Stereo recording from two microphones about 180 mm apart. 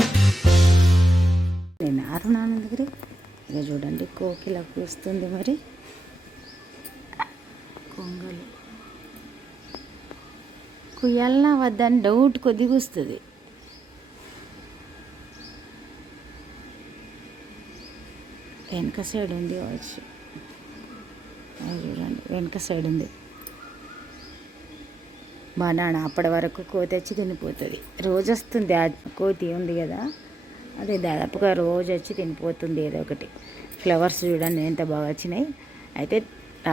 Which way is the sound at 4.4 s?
25° right (ahead or behind).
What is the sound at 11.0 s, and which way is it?
Speech, 20° right (ahead or behind).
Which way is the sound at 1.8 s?
15° right (ahead or behind).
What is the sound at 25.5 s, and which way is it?
Speech, 15° right (ahead or behind).